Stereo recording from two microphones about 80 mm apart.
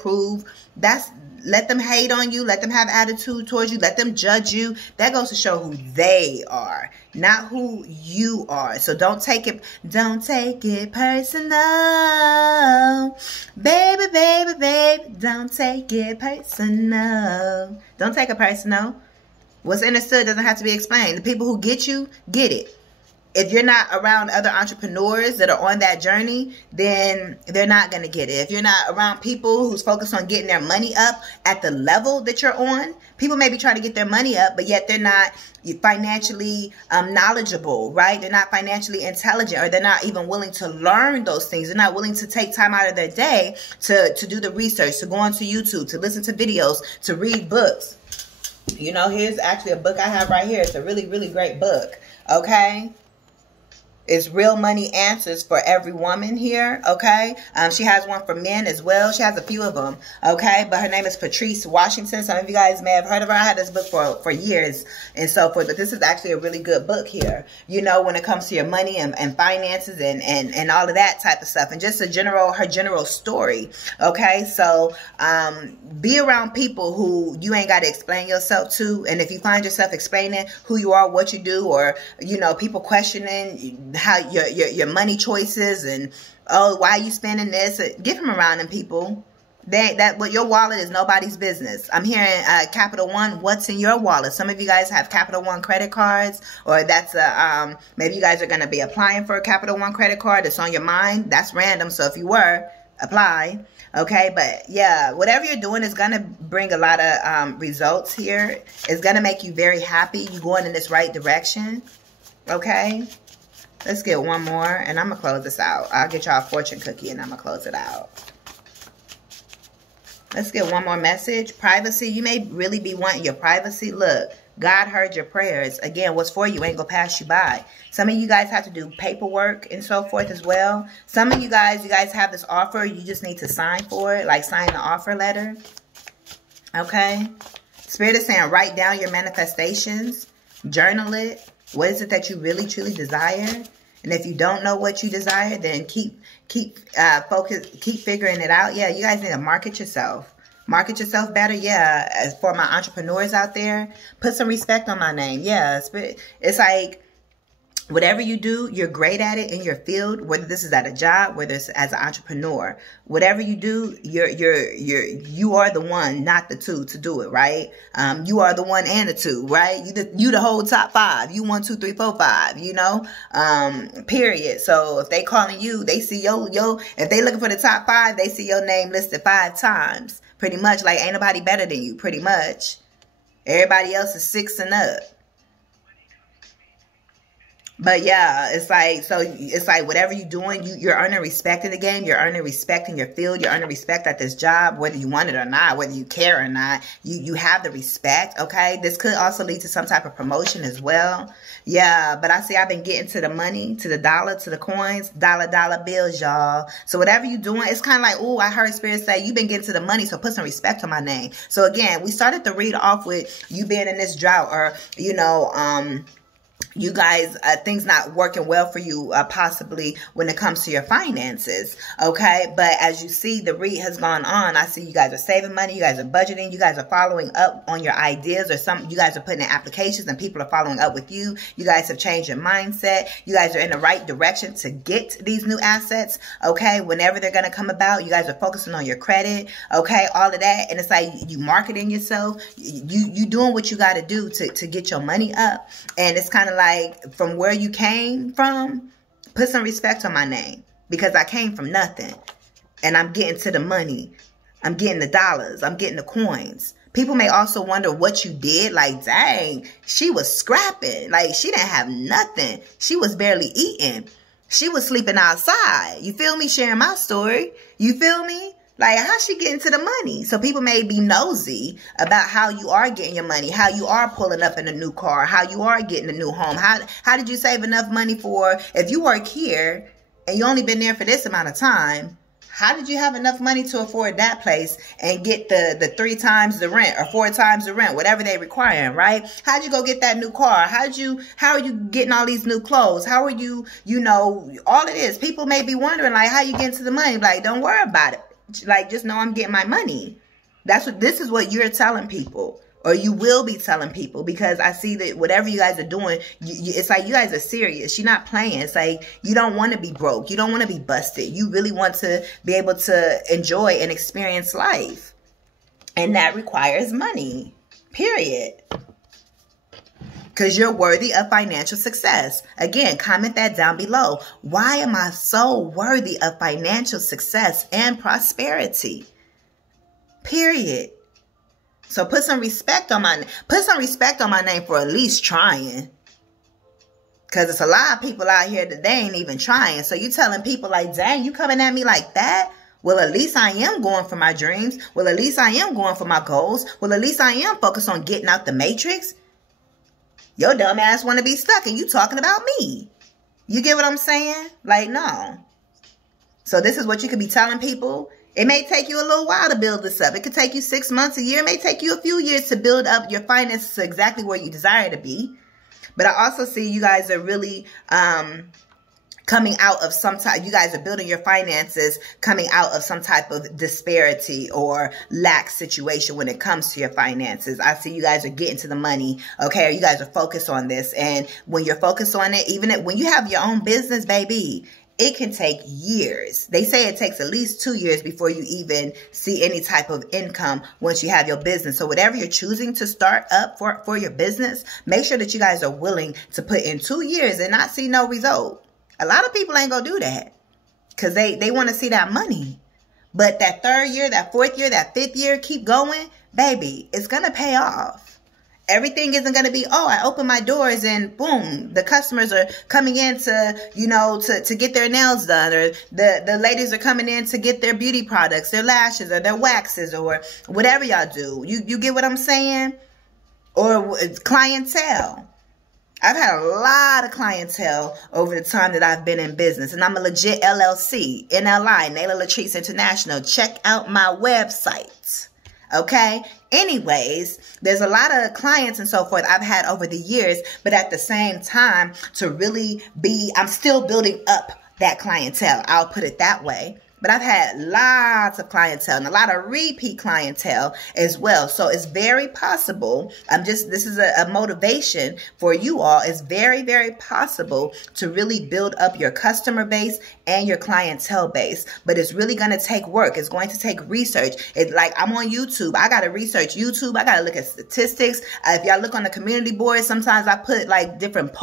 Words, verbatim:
prove. That's, let them hate on you. Let them have attitude towards you. Let them judge you. That goes to show who they are, not who you are. So don't take it, don't take it personal. Baby, baby, baby, don't take it personal. Don't take it personal. What's understood doesn't have to be explained. The people who get you, get it. If you're not around other entrepreneurs that are on that journey, then they're not going to get it. If you're not around people who's focused on getting their money up at the level that you're on, people may be trying to get their money up, but yet they're not financially um, knowledgeable, right? They're not financially intelligent, or they're not even willing to learn those things. They're not willing to take time out of their day to, to do the research, to go onto YouTube, to listen to videos, to read books. You know, here's actually a book I have right here. It's a really, really great book, okay? It's Real Money Answers for Every Woman here, okay? Um, she has one for men as well. She has a few of them, okay? But her name is Patrice Washington. Some of you guys may have heard of her. I had this book for, for years and so forth. But this is actually a really good book here, you know, when it comes to your money and, and finances and, and, and all of that type of stuff. And just a general, her general story, okay? So um, be around people who you ain't got to explain yourself to. And if you find yourself explaining who you are, what you do, or, you know, people questioning how your, your your money choices and, oh, why are you spending this? Get from around them people. They, that what your wallet is nobody's business. I'm hearing uh, Capital One. What's in your wallet? Some of you guys have Capital One credit cards, or that's a um, maybe you guys are going to be applying for a Capital One credit card. It's on your mind. That's random. So if you were, apply. Okay, but yeah, whatever you're doing is going to bring a lot of um, results here. It's going to make you very happy. You're going in this right direction. Okay. Let's get one more, and I'm going to close this out. I'll get y'all a fortune cookie, and I'm going to close it out. Let's get one more message. Privacy. You may really be wanting your privacy. Look, God heard your prayers. Again, what's for you ain't going to pass you by. Some of you guys have to do paperwork and so forth as well. Some of you guys, you guys have this offer. You just need to sign for it, like sign the offer letter. Okay? Spirit is saying write down your manifestations. Journal it. What is it that you really, truly desire? And if you don't know what you desire, then keep keep uh, focus, keep figuring it out. Yeah, you guys need to market yourself. Market yourself better. Yeah, as for my entrepreneurs out there, put some respect on my name. Yeah, it's, it's like whatever you do, you're great at it in your field. Whether this is at a job, whether it's as an entrepreneur, whatever you do, you're you're you're you are the one, not the two, to do it. Right? Um, you are the one and the two. Right? You the you the whole top five. You one, two, three, four, five. You know. Um, period. So if they calling you, they see yo yo. If they looking for the top five, they see your name listed five times. Pretty much, like ain't nobody better than you. Pretty much, everybody else is six and up. But yeah, it's like, so it's like whatever you're doing, you, you're earning respect in the game. You're earning respect in your field. You're earning respect at this job, whether you want it or not, whether you care or not. You, you have the respect, okay? This could also lead to some type of promotion as well. Yeah, but I see I've been getting to the money, to the dollar, to the coins, dollar, dollar bills, y'all. So whatever you're doing, it's kind of like, oh, I heard Spirit say, you've been getting to the money, so put some respect on my name. So again, we started to read off with you being in this drought, or, you know, um... you guys, uh, things not working well for you, uh, possibly when it comes to your finances. Okay. But as you see, the read has gone on. I see you guys are saving money. You guys are budgeting. You guys are following up on your ideas, or some, you guys are putting in applications and people are following up with you. You guys have changed your mindset. You guys are in the right direction to get these new assets. Okay. Whenever they're going to come about, you guys are focusing on your credit. Okay. All of that. And it's like you marketing yourself. You, you doing what you got to do to, to get your money up. And it's kind of like, Like from where you came from, put some respect on my name, because I came from nothing. and I'm getting to the money. I'm getting the dollars. I'm getting the coins. People may also wonder what you did. Like, dang, she was scrapping. Like, she didn't have nothing. She was barely eating. She was sleeping outside. You feel me? Sharing my story. You feel me? Like, how's she getting to the money? So people may be nosy about how you are getting your money, how you are pulling up in a new car, how you are getting a new home. How, how did you save enough money for, if you work here and you only been there for this amount of time, how did you have enough money to afford that place and get the, the three times the rent or four times the rent, whatever they require, right? How'd you go get that new car? How'd you, how are you getting all these new clothes? How are you, you know, all of this? People may be wondering, like, how you getting to the money? Like, don't worry about it. Like, just know I'm getting my money. That's what, this is what you're telling people. Or you will be telling people, because I see that whatever you guys are doing, you, you, it's like you guys are serious. You're not playing. It's like you don't want to be broke. You don't want to be busted. You really want to be able to enjoy and experience life. And that requires money, period. Because you're worthy of financial success. Again, comment that down below. Why am I so worthy of financial success and prosperity? Period. So put some respect on my put some respect on my name for at least trying. Because it's a lot of people out here that they ain't even trying. So you telling people like, dang, you coming at me like that? Well, at least I am going for my dreams. Well, at least I am going for my goals. Well, at least I am focused on getting out the matrix. Your dumb ass want to be stuck and you talking about me. You get what I'm saying? Like, no. So this is what you could be telling people. It may take you a little while to build this up. It could take you six months, a year. It may take you a few years to build up your finances to exactly where you desire to be. But I also see you guys are really um, coming out of some type. You guys are building your finances coming out of some type of disparity or lack situation when it comes to your finances. I see you guys are getting to the money. Okay. You guys are focused on this. And when you're focused on it, even if, when you have your own business, baby, it can take years. They say it takes at least two years before you even see any type of income once you have your business. So whatever you're choosing to start up for, for your business, make sure that you guys are willing to put in two years and not see no result. A lot of people ain't gonna do that because they, they want to see that money. But that third year, that fourth year, that fifth year, keep going, baby, it's going to pay off. Everything isn't going to be, oh, I open my doors and boom, the customers are coming in to, you know, to, to get their nails done, or the, the ladies are coming in to get their beauty products, their lashes or their waxes or whatever y'all do. You, you get what I'm saying? Or clientele. I've had a lot of clientele over the time that I've been in business, and I'm a legit L L C, N L I, Nayla Latrice International. Check out my website. Okay. Anyways, there's a lot of clients and so forth I've had over the years, but at the same time, to really be, I'm still building up that clientele. I'll put it that way. But I've had lots of clientele and a lot of repeat clientele as well. So it's very possible. I'm just, this is a, a motivation for you all. It's very, very possible to really build up your customer base and your clientele base. But it's really going to take work. It's going to take research. It's like I'm on YouTube. I got to research YouTube. I got to look at statistics. Uh, if y'all look on the community board, sometimes I put like different posts.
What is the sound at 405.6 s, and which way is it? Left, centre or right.
A woman's voice, left.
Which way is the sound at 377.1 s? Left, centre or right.
Left.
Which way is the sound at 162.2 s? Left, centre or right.
Left.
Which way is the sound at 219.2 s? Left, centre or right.
Left.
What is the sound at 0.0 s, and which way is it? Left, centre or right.
Speech, left.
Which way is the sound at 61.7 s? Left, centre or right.
Left.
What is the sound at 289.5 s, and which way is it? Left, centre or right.
A woman's voice, left.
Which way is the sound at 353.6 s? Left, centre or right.
Left.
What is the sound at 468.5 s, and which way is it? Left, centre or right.
Speech, left.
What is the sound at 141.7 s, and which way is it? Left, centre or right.
A woman's voice, left.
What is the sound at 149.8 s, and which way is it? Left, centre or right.
Speech, left.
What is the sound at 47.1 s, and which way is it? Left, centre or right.
Speech, left.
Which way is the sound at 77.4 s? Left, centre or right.
Left.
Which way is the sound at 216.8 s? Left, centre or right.
Left.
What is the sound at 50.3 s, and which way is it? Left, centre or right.
Speech, left.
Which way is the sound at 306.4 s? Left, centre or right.
Left.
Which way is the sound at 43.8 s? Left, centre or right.
Left.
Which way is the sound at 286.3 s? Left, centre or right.
Left.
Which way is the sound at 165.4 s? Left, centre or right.
Left.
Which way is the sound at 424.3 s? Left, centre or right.
Left.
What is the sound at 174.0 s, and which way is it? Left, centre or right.
Speech, left.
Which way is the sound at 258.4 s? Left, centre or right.
Left.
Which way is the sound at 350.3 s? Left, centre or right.
Left.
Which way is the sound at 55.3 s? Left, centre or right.
Left.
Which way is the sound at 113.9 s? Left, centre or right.
Left.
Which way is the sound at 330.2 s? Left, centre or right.
Left.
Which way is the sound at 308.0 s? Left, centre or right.
Left.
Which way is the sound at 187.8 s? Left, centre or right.
Left.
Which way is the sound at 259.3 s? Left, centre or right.
Left.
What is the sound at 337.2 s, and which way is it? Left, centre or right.
A woman's voice, left.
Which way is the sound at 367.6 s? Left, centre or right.
Left.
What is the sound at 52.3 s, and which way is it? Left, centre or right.
Speech, left.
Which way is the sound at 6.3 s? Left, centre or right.
Left.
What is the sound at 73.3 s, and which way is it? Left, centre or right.
Speech, left.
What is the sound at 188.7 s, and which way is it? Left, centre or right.
Speech, left.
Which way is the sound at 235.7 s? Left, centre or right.
Left.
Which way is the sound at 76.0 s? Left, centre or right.
Left.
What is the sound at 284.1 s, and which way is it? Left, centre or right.
A woman's voice, left.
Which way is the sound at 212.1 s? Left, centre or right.
Left.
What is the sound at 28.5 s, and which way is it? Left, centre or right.
A woman's voice, left.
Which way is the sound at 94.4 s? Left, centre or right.
Left.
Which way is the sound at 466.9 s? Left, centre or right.
Left.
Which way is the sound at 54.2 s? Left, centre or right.
Left.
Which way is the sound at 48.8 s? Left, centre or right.
Left.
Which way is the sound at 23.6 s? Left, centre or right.
Left.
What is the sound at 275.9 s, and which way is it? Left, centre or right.
Speech, left.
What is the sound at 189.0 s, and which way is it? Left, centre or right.
Speech, left.